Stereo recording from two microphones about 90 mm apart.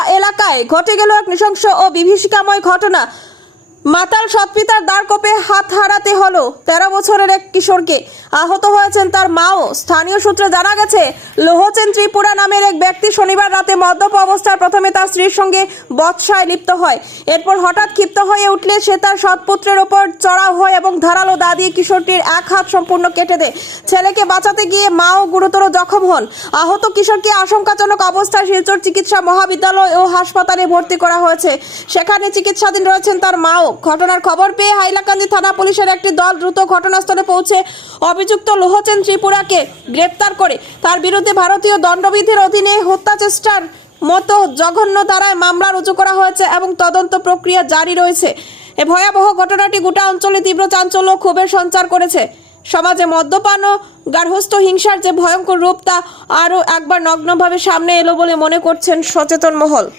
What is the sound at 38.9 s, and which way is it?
Speech, 60° left (ahead or behind).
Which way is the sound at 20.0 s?
30° left (ahead or behind).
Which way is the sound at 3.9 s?
60° left (ahead or behind).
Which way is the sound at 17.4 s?
30° left (ahead or behind).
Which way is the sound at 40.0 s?
70° left (ahead or behind).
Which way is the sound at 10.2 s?
25° left (ahead or behind).